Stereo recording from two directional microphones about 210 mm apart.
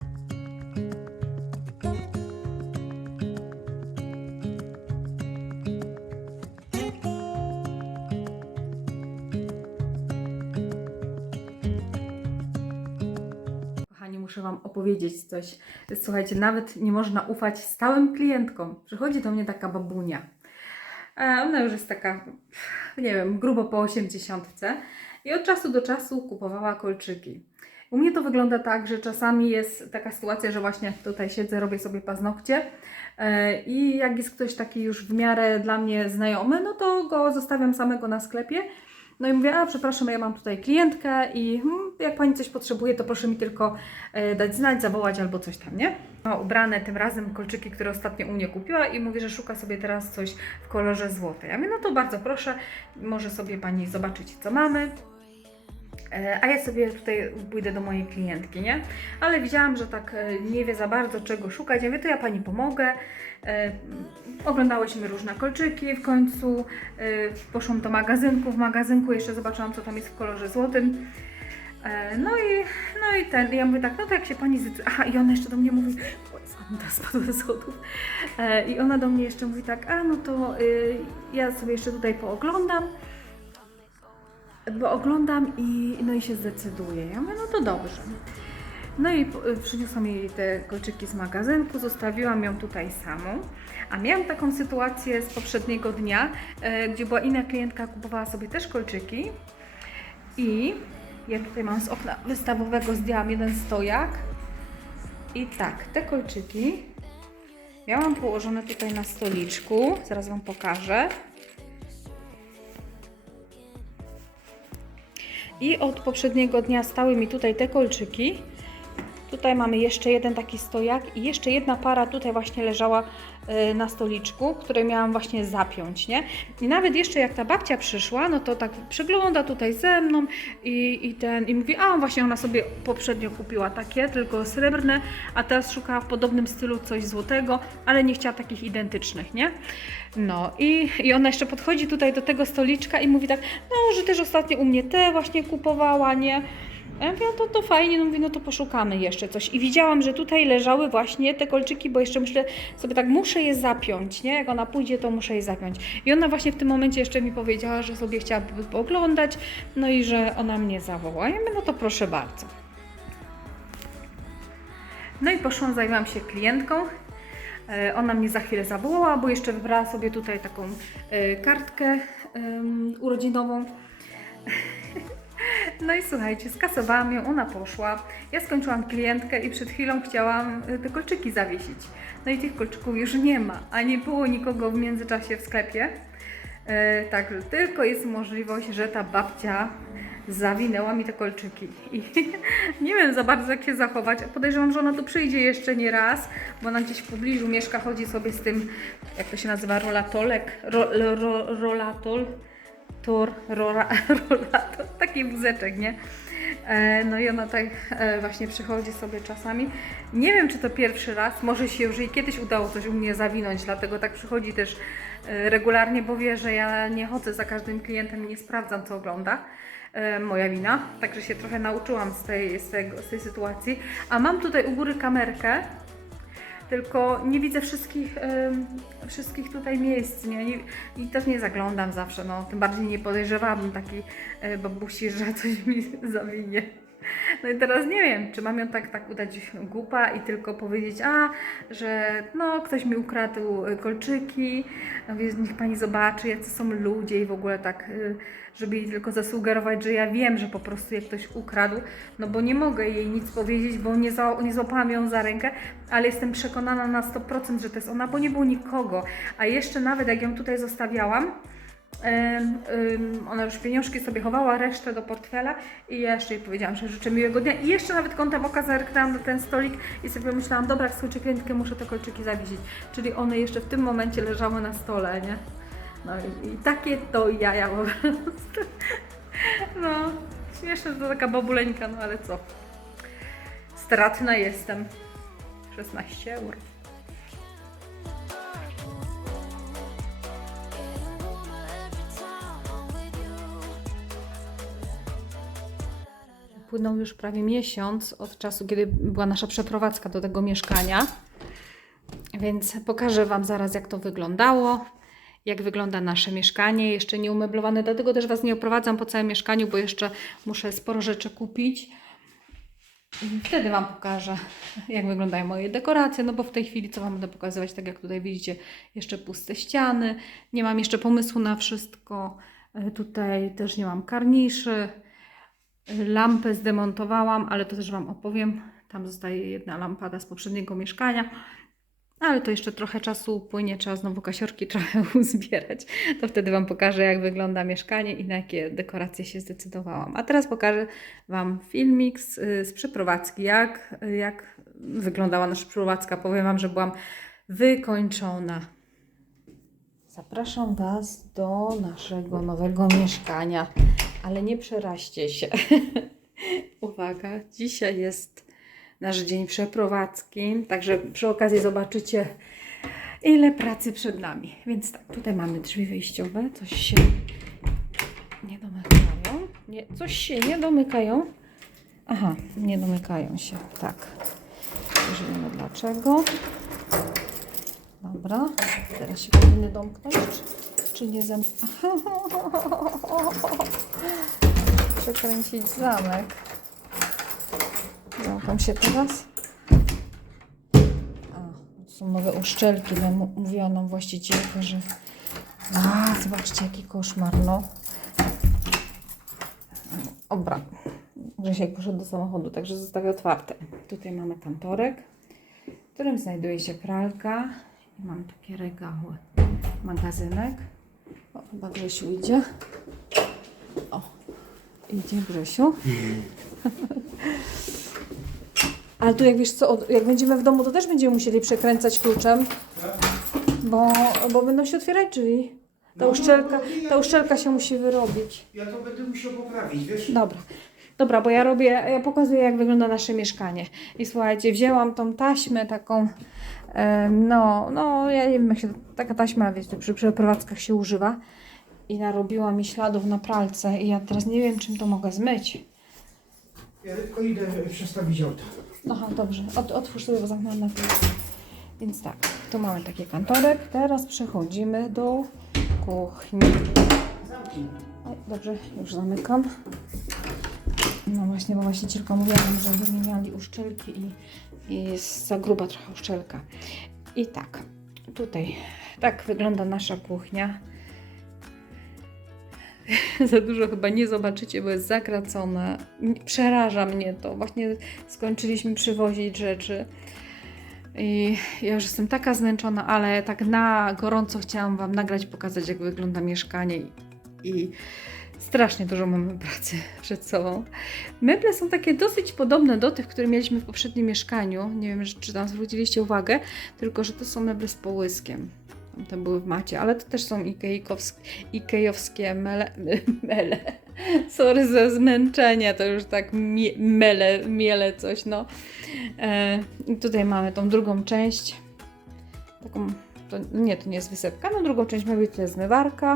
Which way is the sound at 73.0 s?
10° left (ahead or behind).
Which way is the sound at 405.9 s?
10° left (ahead or behind).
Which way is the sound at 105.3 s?
5° right (ahead or behind).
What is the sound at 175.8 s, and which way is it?
A woman's voice, 5° left (ahead or behind).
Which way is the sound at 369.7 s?
Centre (ahead or behind).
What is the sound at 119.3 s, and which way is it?
A woman's voice, 10° left (ahead or behind).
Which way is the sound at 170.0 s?
20° left (ahead or behind).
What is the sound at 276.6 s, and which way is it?
A woman's voice, 10° left (ahead or behind).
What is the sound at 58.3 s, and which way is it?
A woman's voice, 15° left (ahead or behind).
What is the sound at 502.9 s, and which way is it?
A woman's voice, 10° left (ahead or behind).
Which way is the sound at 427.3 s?
20° right (ahead or behind).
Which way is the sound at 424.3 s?
35° right (ahead or behind).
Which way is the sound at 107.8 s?
15° right (ahead or behind).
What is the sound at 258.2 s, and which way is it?
A woman's voice, 15° left (ahead or behind).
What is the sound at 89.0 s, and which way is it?
Speech, 5° left (ahead or behind).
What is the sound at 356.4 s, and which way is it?
Speech, 15° left (ahead or behind).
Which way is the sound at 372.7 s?
Centre (ahead or behind).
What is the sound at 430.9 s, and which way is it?
Speech, 5° right (ahead or behind).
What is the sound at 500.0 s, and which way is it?
A woman's voice, centre (ahead or behind).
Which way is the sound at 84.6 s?
5° left (ahead or behind).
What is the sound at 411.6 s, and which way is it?
A woman's voice, 10° right (ahead or behind).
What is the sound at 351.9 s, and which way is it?
A woman's voice, centre (ahead or behind).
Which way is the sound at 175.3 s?
10° left (ahead or behind).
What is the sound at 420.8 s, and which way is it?
A woman's voice, 30° right (ahead or behind).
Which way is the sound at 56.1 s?
10° left (ahead or behind).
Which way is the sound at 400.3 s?
5° right (ahead or behind).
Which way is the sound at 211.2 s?
10° left (ahead or behind).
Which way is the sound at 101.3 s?
5° left (ahead or behind).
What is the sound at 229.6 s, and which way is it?
Speech, 5° left (ahead or behind).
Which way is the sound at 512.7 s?
Centre (ahead or behind).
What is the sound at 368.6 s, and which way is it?
Door, centre (ahead or behind).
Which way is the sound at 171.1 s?
35° left (ahead or behind).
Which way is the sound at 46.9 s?
10° left (ahead or behind).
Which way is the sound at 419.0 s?
30° right (ahead or behind).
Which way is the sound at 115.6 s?
25° left (ahead or behind).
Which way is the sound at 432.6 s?
10° right (ahead or behind).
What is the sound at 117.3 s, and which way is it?
A woman's voice, 20° left (ahead or behind).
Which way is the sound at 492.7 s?
5° left (ahead or behind).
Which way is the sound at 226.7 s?
5° left (ahead or behind).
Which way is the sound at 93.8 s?
5° left (ahead or behind).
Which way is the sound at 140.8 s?
5° left (ahead or behind).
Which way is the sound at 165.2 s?
10° left (ahead or behind).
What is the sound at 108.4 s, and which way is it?
A woman's voice, centre (ahead or behind).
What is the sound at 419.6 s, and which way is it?
A woman's voice, 15° right (ahead or behind).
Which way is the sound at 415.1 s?
15° right (ahead or behind).